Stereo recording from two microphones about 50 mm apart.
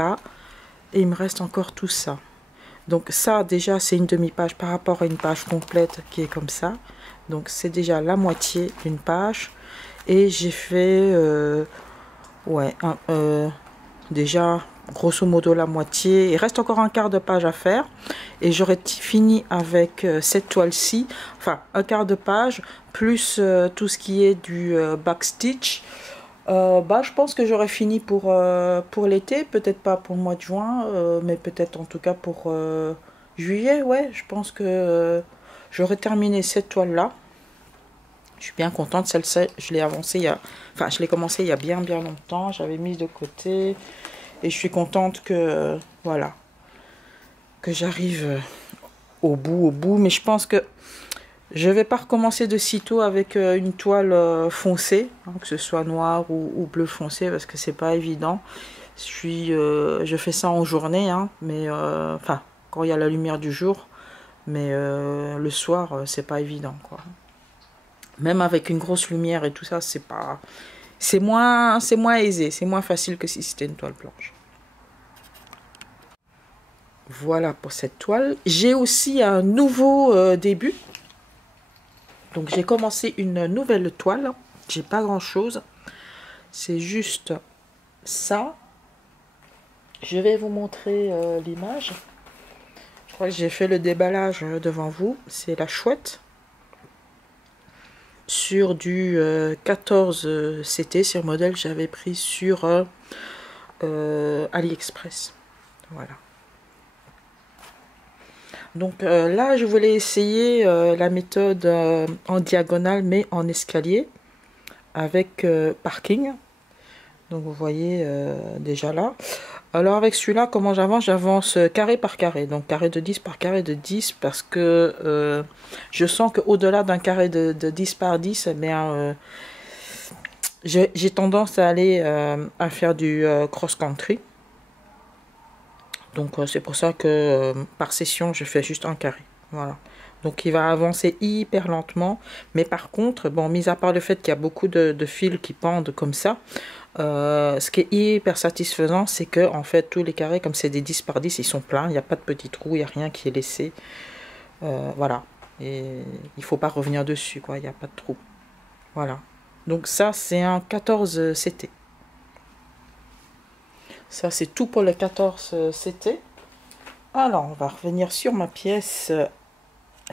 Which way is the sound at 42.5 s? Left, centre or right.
Centre.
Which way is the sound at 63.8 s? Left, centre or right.
Centre.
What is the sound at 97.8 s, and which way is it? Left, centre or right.
Speech, centre.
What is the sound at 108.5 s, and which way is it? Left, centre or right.
Speech, centre.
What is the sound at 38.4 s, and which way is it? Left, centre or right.
Speech, centre.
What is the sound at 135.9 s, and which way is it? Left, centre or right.
Speech, centre.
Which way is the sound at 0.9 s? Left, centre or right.
Centre.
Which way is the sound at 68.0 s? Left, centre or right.
Centre.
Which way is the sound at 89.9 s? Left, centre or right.
Left.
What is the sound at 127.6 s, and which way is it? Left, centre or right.
Speech, centre.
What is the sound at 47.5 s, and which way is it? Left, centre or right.
Speech, centre.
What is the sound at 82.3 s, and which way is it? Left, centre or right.
Speech, centre.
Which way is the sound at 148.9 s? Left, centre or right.
Centre.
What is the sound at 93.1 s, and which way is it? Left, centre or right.
Speech, centre.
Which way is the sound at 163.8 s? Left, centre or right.
Centre.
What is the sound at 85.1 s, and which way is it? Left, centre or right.
Speech, centre.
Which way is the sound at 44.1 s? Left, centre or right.
Centre.